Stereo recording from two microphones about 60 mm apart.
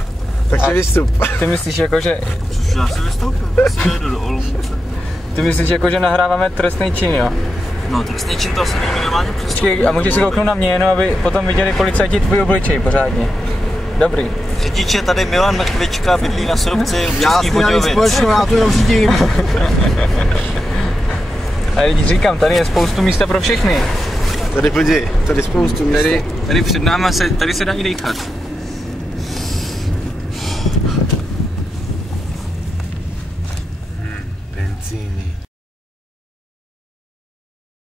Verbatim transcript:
Tak si vystup. Ty myslíš jako, že... Což já si vystoupím, asi jdu do Olomouce. Ty myslíš jako, že nahráváme trestný čin, jo? No, trestný čin to asi není minimálně přestupný. A můžeš si kouknout na mě, jenom aby potom viděli policajti tvůj obličej pořádně. Dobrý. Řidič je tady Milan Mrkvička, bydlí na Srubci u Českých Budějovic. Společnou, já tu jenom řídím. A teď říkám, tady je spoustu místa pro všechny. Tady podívej, tady spoustu místa. Tady, tady před náma se, tady se dá i dýchat. Hmm, benzíny.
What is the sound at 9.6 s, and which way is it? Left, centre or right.
Speech, left.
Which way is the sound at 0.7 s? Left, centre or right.
Left.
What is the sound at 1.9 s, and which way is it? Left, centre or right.
Speech, centre.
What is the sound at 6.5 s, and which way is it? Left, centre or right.
Speech, centre.